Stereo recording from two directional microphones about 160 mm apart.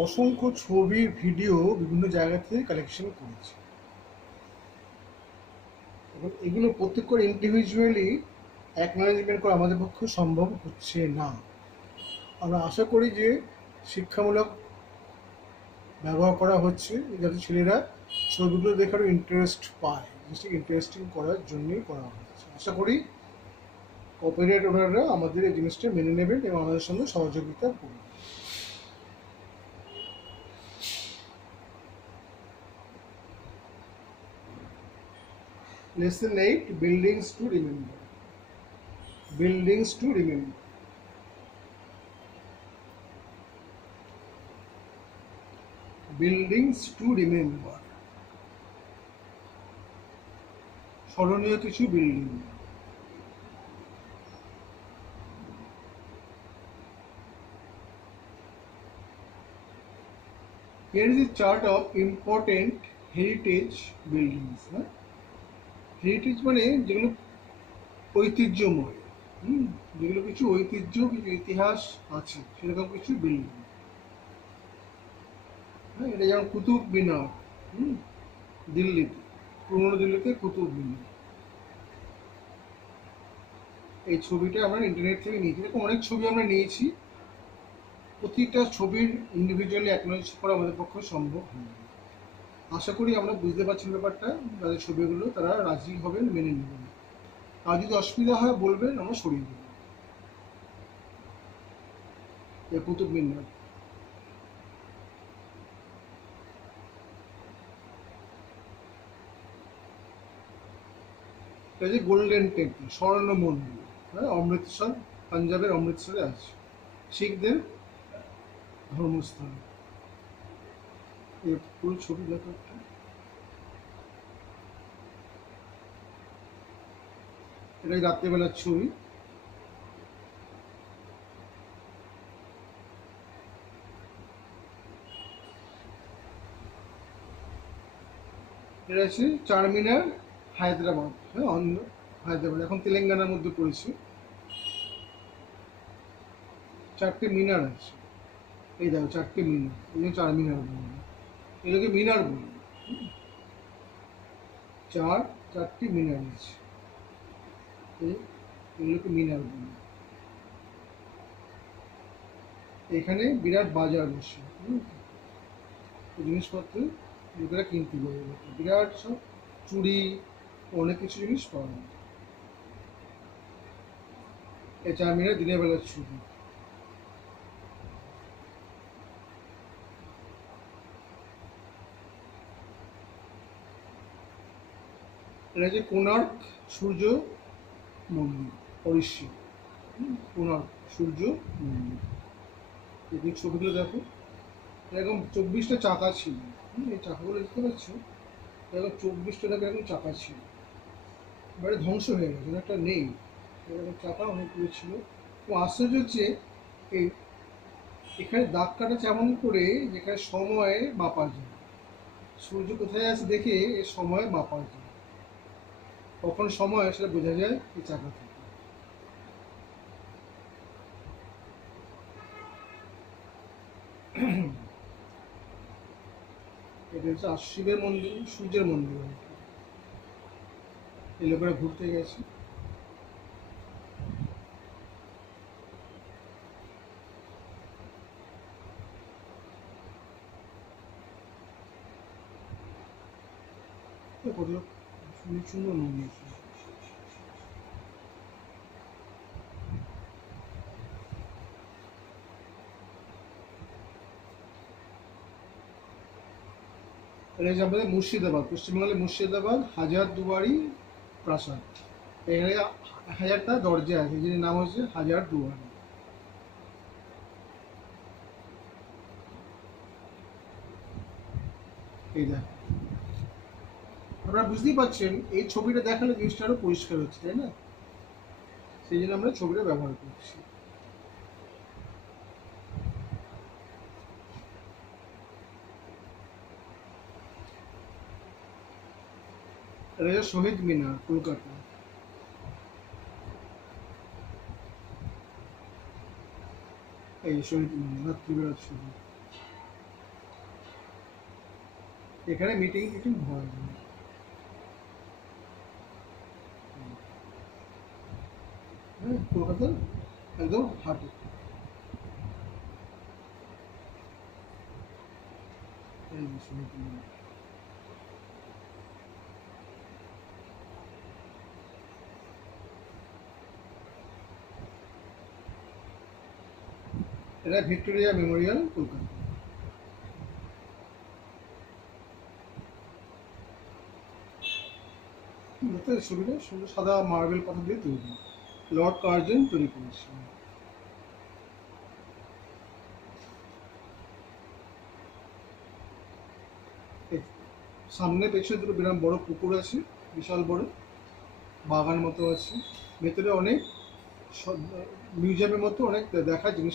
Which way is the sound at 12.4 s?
45° right (ahead or behind).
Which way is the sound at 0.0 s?
45° right (ahead or behind).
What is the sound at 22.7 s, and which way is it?
Speech, 45° right (ahead or behind).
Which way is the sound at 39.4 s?
50° right (ahead or behind).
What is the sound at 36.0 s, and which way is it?
Speech, 60° right (ahead or behind).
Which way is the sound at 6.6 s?
40° right (ahead or behind).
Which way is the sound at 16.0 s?
45° right (ahead or behind).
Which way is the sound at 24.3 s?
45° right (ahead or behind).